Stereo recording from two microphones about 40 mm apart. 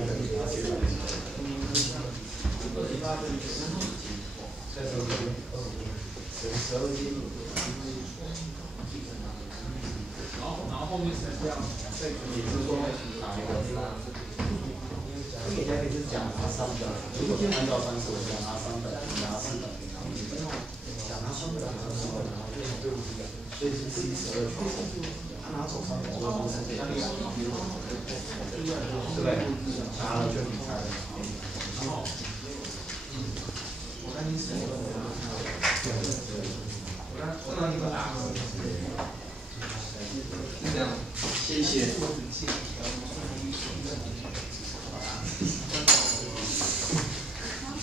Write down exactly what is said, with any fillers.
然后然后后面才这样，再也就是说哪一个拉？这个应该是讲拿三本，如果按照三十，我讲拿三本，拿四本，讲拿三本，拿四本，然后对对不对？所以是 C 十二全，他拿走三本，就公司给他两，对不对？拿了就离开了，然后，我看你使用的，我看看到一个打。是这样，谢谢。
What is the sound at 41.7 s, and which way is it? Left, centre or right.
Speech, centre.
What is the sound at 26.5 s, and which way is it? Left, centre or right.
Speech, centre.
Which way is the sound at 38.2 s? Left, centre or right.
Centre.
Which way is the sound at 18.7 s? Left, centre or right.
Centre.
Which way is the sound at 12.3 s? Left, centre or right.
Centre.